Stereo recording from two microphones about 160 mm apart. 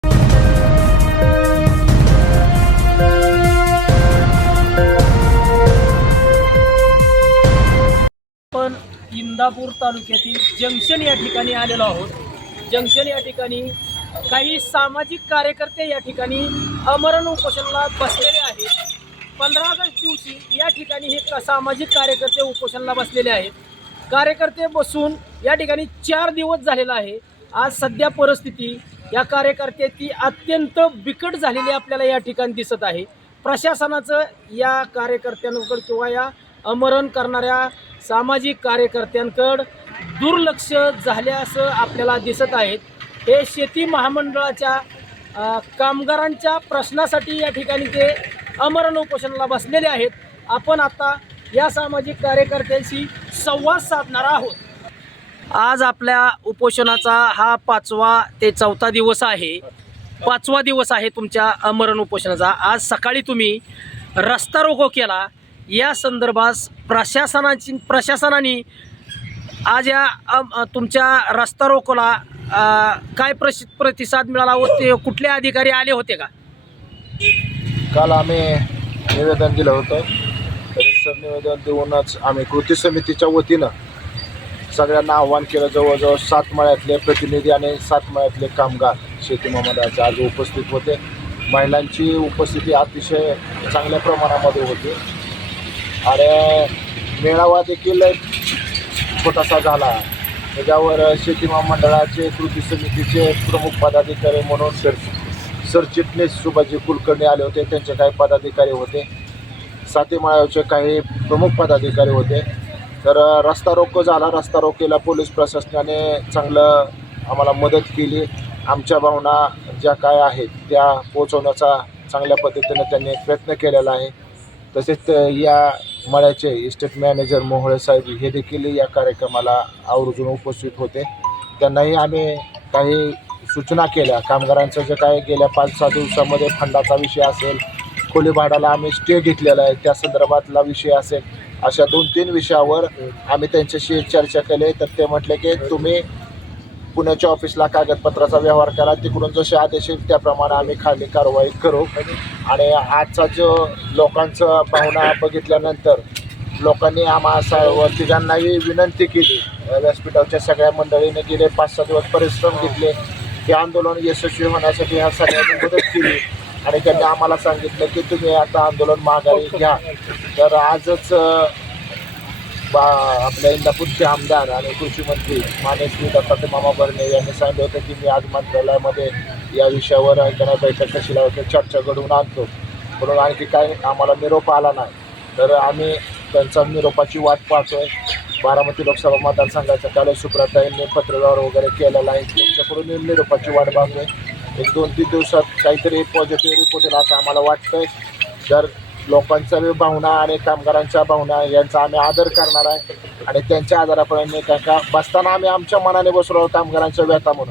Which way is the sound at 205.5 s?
25° left (ahead or behind).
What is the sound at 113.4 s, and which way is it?
Speech, 10° left (ahead or behind).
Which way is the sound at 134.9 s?
40° left (ahead or behind).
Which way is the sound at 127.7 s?
35° left (ahead or behind).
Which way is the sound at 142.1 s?
40° left (ahead or behind).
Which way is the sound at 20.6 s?
15° left (ahead or behind).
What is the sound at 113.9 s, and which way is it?
Speech, 35° left (ahead or behind).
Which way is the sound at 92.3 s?
30° left (ahead or behind).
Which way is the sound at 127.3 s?
20° left (ahead or behind).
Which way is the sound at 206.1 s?
20° left (ahead or behind).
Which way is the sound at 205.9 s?
40° left (ahead or behind).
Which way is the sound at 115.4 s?
40° left (ahead or behind).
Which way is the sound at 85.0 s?
15° left (ahead or behind).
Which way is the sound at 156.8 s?
40° left (ahead or behind).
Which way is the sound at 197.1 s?
20° left (ahead or behind).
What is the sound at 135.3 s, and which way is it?
Speech, 25° left (ahead or behind).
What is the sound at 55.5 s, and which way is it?
Speech, centre (ahead or behind).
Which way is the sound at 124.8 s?
45° left (ahead or behind).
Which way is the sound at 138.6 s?
35° left (ahead or behind).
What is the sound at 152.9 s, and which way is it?
Speech, 40° left (ahead or behind).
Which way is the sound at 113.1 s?
30° left (ahead or behind).